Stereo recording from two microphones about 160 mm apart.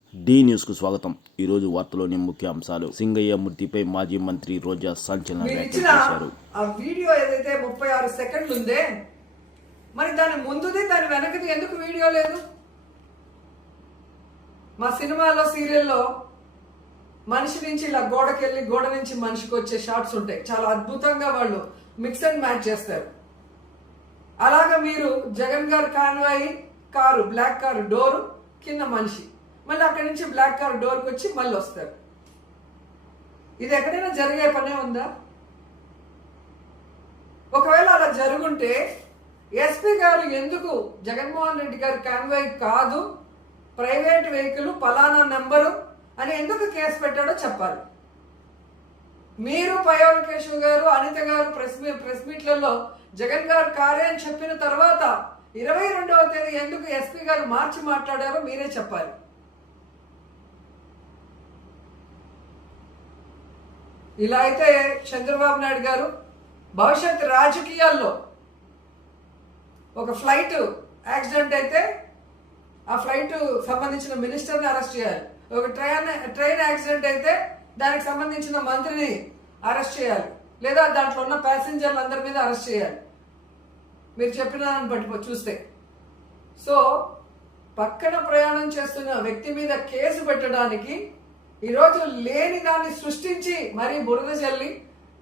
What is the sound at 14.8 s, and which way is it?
A man's voice, centre (ahead or behind).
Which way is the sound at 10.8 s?
Centre (ahead or behind).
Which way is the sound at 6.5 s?
Centre (ahead or behind).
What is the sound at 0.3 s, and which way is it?
Speech, 30° left (ahead or behind).